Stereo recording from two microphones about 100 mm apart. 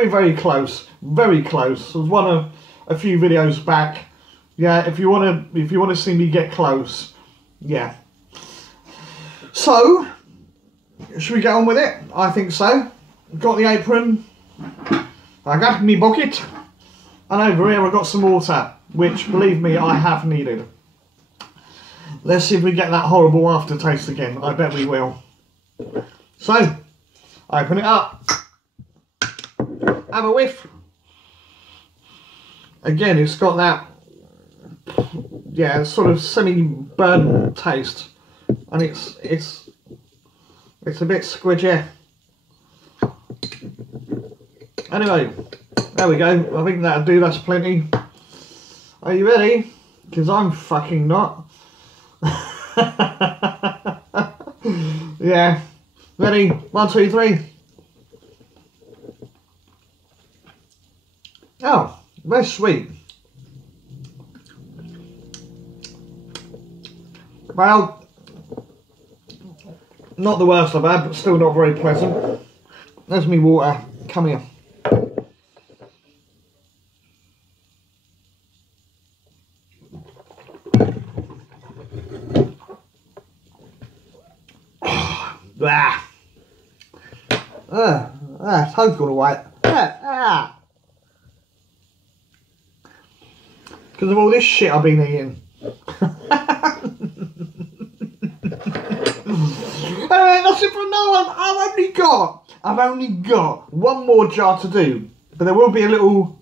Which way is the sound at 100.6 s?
15° right (ahead or behind).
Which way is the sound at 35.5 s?
15° right (ahead or behind).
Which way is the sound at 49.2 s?
20° right (ahead or behind).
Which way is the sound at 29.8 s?
20° right (ahead or behind).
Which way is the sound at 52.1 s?
40° right (ahead or behind).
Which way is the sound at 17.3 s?
15° right (ahead or behind).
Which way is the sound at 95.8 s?
20° right (ahead or behind).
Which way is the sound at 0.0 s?
20° right (ahead or behind).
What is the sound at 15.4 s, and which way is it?
Speech, 20° right (ahead or behind).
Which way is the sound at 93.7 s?
20° right (ahead or behind).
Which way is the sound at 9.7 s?
15° right (ahead or behind).